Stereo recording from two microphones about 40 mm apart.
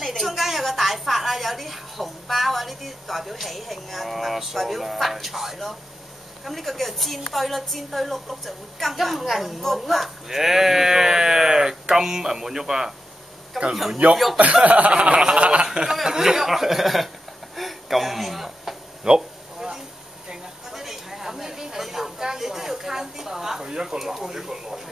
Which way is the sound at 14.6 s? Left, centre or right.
Right.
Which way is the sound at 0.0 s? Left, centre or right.
Centre.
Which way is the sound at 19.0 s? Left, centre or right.
Centre.